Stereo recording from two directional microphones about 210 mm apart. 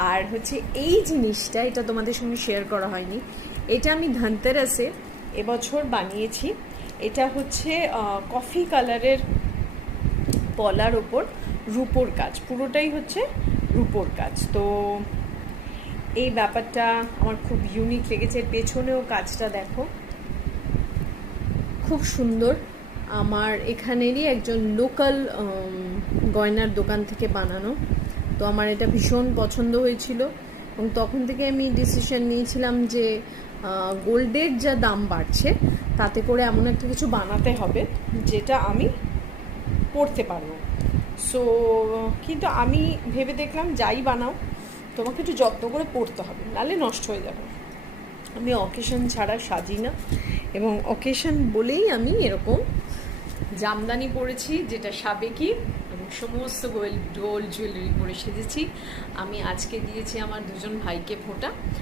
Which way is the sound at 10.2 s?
10° right (ahead or behind).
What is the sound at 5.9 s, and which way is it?
A woman's voice, 5° right (ahead or behind).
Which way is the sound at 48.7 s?
10° right (ahead or behind).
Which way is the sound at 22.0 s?
15° right (ahead or behind).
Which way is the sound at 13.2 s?
5° right (ahead or behind).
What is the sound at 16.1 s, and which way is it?
A woman's voice, 10° right (ahead or behind).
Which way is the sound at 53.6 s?
5° right (ahead or behind).